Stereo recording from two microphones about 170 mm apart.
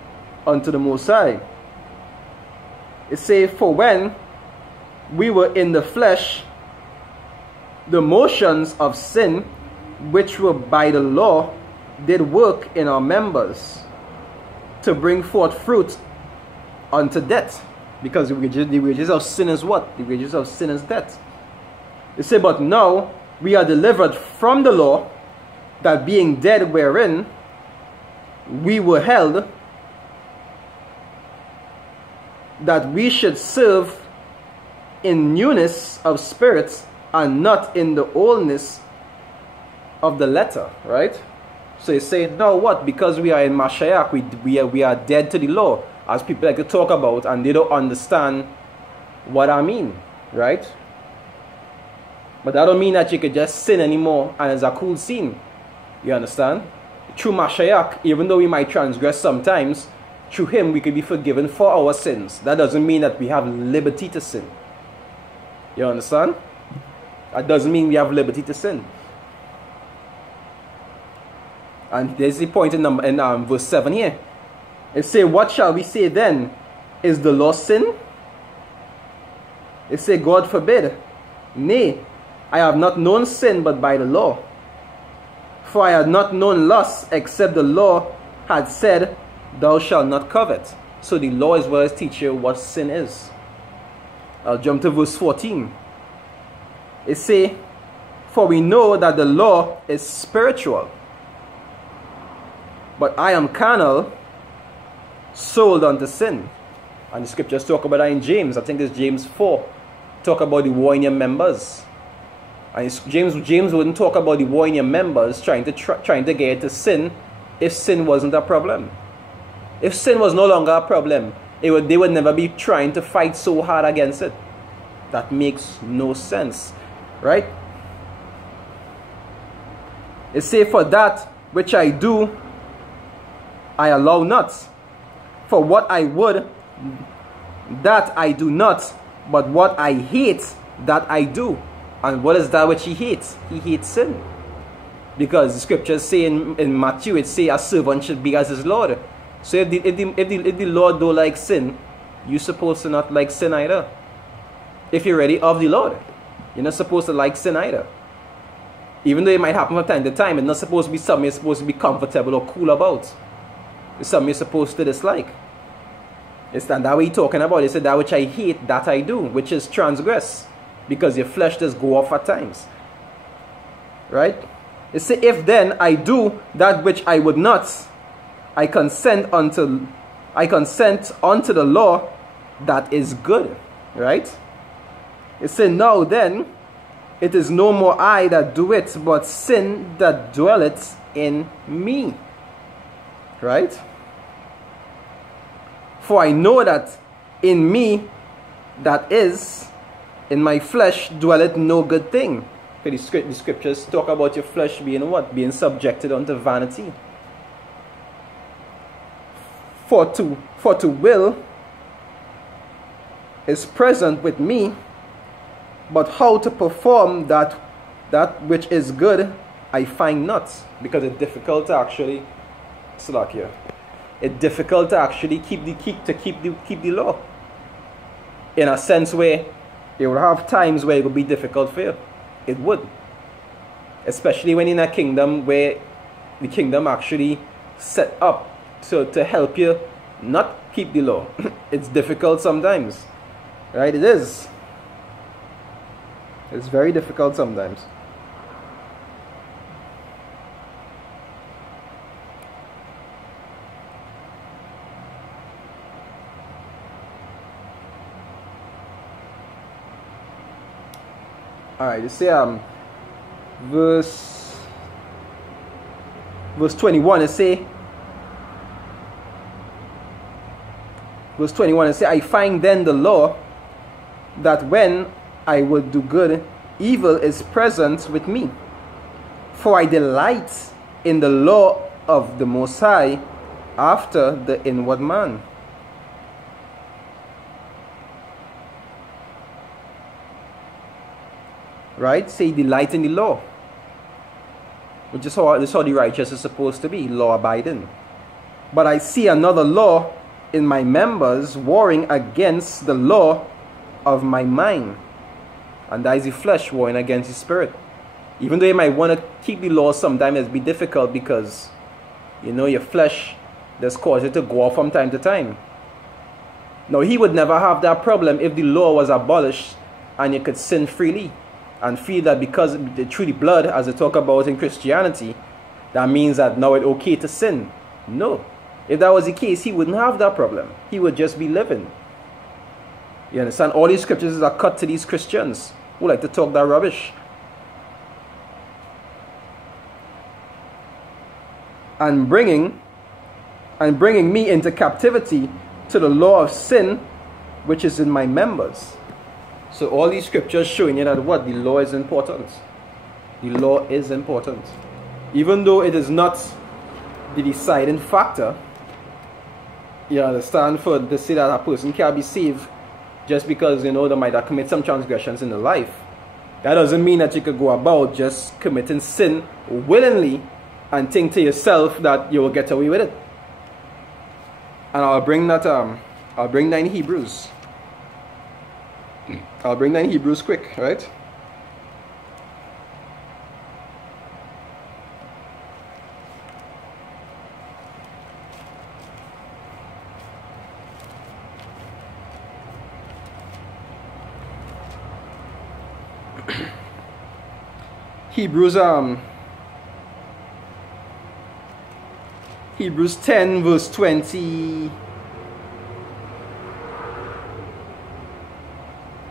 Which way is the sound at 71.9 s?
5° left (ahead or behind).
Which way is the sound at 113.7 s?
Centre (ahead or behind).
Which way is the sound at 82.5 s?
5° left (ahead or behind).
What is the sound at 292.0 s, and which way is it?
A man's voice, 5° left (ahead or behind).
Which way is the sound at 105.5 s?
5° left (ahead or behind).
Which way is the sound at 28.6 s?
5° left (ahead or behind).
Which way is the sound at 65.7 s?
5° right (ahead or behind).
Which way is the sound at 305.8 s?
Centre (ahead or behind).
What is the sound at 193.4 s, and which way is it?
A man's voice, centre (ahead or behind).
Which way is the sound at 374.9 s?
Centre (ahead or behind).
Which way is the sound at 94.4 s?
Centre (ahead or behind).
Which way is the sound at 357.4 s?
10° right (ahead or behind).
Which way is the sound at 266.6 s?
5° left (ahead or behind).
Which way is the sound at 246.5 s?
5° left (ahead or behind).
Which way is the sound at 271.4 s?
5° left (ahead or behind).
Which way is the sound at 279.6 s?
5° left (ahead or behind).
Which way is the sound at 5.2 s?
10° left (ahead or behind).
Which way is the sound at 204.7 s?
Centre (ahead or behind).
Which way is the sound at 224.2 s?
Centre (ahead or behind).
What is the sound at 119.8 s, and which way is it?
A man's voice, centre (ahead or behind).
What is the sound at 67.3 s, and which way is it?
A man's voice, 5° right (ahead or behind).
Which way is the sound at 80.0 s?
5° left (ahead or behind).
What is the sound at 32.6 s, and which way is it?
Speech, 10° left (ahead or behind).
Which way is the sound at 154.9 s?
Centre (ahead or behind).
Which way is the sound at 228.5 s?
Centre (ahead or behind).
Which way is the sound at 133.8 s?
5° left (ahead or behind).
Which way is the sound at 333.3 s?
5° right (ahead or behind).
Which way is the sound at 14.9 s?
10° left (ahead or behind).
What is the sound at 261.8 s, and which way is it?
Speech, 20° left (ahead or behind).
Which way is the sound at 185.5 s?
5° left (ahead or behind).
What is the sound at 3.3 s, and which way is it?
Speech, 10° left (ahead or behind).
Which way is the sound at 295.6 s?
Centre (ahead or behind).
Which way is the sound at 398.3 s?
Centre (ahead or behind).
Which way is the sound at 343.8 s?
5° left (ahead or behind).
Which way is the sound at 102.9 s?
5° left (ahead or behind).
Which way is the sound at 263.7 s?
5° left (ahead or behind).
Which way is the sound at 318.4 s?
5° right (ahead or behind).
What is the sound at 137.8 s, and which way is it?
Speech, 5° left (ahead or behind).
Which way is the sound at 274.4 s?
Centre (ahead or behind).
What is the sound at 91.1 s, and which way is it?
Speech, centre (ahead or behind).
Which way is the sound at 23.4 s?
10° left (ahead or behind).